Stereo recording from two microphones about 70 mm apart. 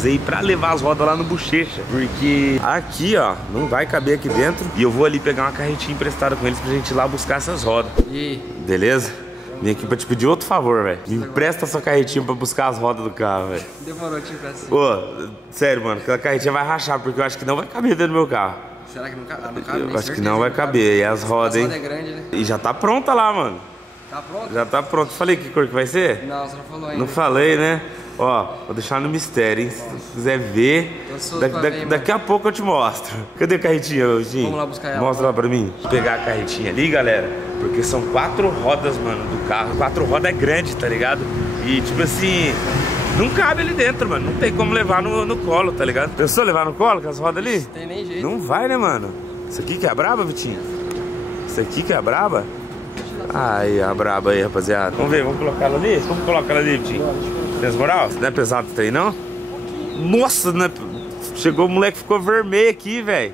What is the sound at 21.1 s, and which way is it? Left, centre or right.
Speech, centre.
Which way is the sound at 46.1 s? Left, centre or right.
Left.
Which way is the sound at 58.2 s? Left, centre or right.
Centre.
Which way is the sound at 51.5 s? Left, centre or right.
Left.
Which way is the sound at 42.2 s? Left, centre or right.
Centre.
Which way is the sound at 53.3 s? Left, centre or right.
Centre.